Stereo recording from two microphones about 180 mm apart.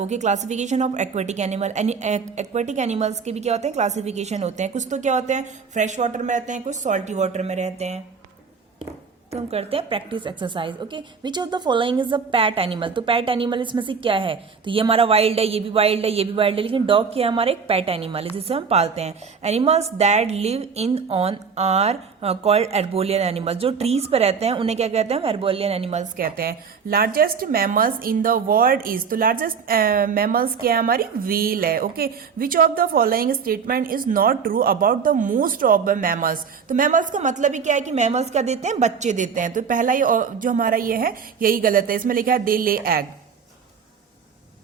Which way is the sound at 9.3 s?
35° right (ahead or behind).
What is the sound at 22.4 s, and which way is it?
Speech, 35° right (ahead or behind).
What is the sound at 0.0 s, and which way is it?
A woman's voice, 40° right (ahead or behind).